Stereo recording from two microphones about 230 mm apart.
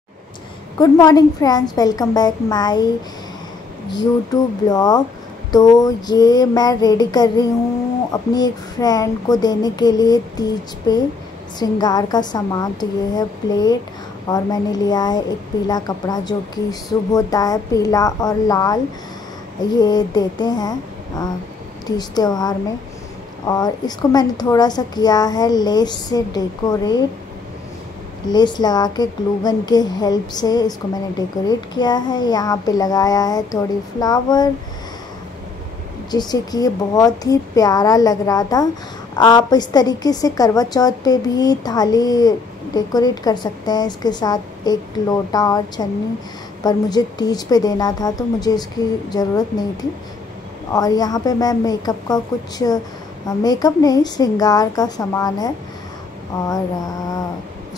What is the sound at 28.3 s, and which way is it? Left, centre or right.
A woman's voice, centre.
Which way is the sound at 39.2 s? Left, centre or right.
Centre.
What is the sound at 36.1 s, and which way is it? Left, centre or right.
A woman's voice, centre.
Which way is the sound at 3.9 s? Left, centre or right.
Centre.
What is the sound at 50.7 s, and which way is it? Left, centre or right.
A woman's voice, centre.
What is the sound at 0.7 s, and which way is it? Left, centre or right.
Speech, centre.